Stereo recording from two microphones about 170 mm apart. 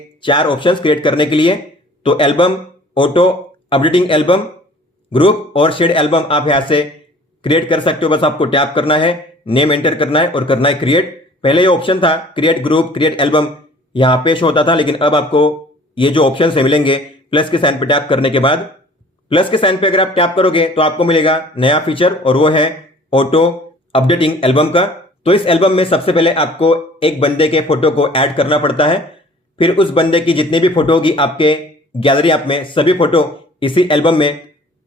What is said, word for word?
चार options create करने के लिए। तो album, auto updating album, group और शेड एल्बम आप यहां से क्रिएट कर सकते हो। बस आपको टैप करना है, नेम एंटर करना है और करना है क्रिएट। पहले ये ऑप्शन था क्रिएट ग्रुप, क्रिएट एल्बम, यहां पे शो होता था, लेकिन अब आपको ये जो ऑप्शन है मिलेंगे प्लस के साइन पे टैप करने के बाद। प्लस के साइन पे अगर आप टैप करोगे तो आपको मिलेगा नया फीचर और वो है ऑटो अपडेटिंग एल्बम का। तो इस एल्बम में सबसे पहले आपको एक बंदे के फोटो को ऐड करना पड़ता है, फिर उस बंदे की जितनी भी फोटो होगी आपके गैलरी ऐप में, सभी फोटो इसी एल्बम में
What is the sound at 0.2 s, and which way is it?
A man's voice, 30° left (ahead or behind).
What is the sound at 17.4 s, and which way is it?
A man's voice, 30° left (ahead or behind).